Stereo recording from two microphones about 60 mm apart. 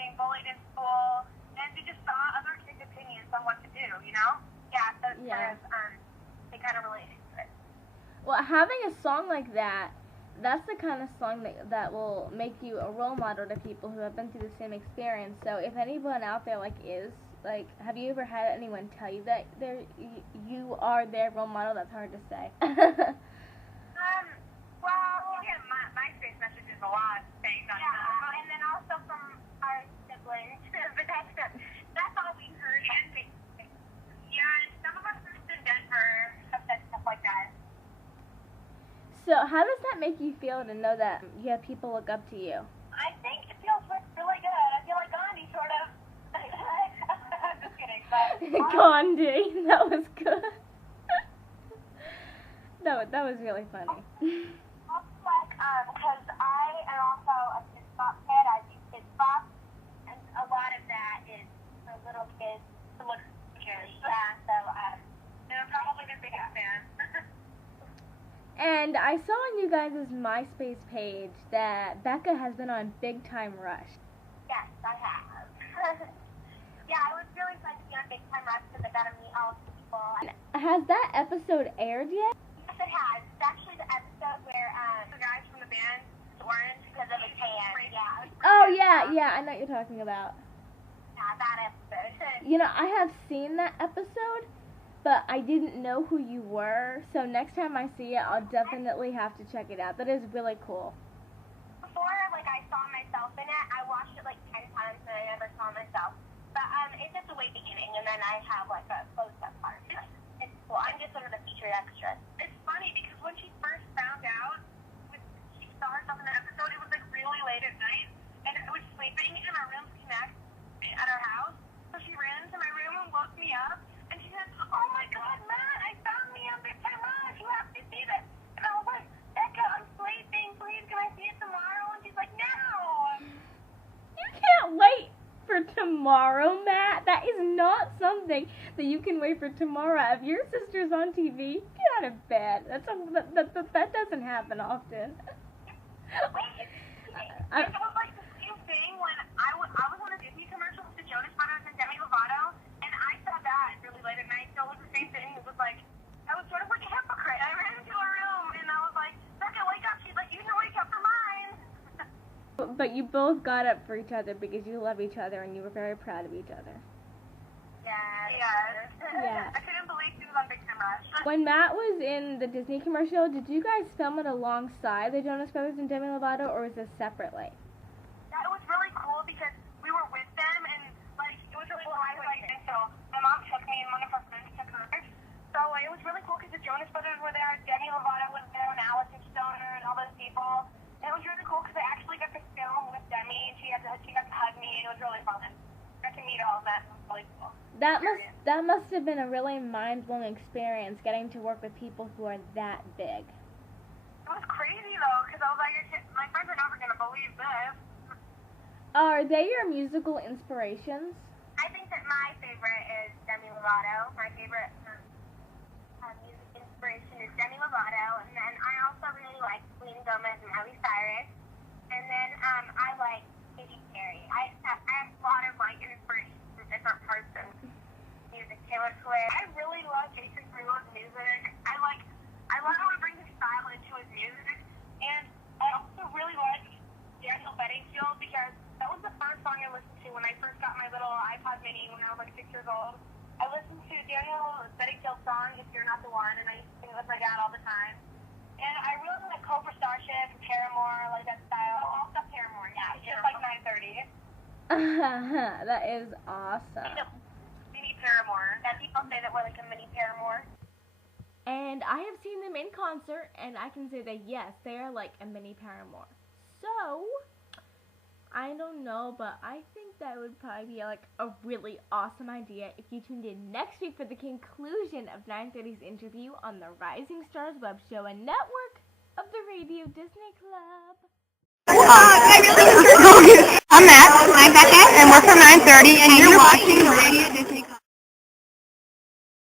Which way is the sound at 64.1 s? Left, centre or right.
Left.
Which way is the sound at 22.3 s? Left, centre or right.
Centre.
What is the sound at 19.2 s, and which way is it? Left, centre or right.
Speech, centre.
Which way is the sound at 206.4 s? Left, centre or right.
Centre.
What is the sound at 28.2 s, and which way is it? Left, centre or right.
Music, centre.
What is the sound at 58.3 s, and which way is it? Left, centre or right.
Telephone, left.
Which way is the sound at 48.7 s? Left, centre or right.
Centre.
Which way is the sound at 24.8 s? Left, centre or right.
Centre.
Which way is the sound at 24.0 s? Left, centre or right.
Left.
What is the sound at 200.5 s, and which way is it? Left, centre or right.
Speech, left.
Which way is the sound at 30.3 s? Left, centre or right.
Left.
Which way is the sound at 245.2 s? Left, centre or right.
Left.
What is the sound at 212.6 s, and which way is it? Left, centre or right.
Speech, centre.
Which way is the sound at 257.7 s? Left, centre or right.
Left.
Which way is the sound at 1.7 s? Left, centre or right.
Centre.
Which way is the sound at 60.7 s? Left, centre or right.
Left.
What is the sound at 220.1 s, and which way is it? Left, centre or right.
Speech, centre.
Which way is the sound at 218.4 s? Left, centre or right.
Left.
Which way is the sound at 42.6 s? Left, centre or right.
Centre.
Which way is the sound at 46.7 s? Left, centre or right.
Left.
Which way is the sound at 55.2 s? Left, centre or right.
Left.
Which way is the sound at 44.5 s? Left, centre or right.
Left.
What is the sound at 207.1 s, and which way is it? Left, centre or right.
Speech, centre.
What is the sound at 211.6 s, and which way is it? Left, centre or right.
A woman's voice, left.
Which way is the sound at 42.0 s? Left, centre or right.
Centre.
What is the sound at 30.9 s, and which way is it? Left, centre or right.
Telephone, centre.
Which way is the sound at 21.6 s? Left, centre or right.
Left.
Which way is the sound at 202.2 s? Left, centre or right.
Centre.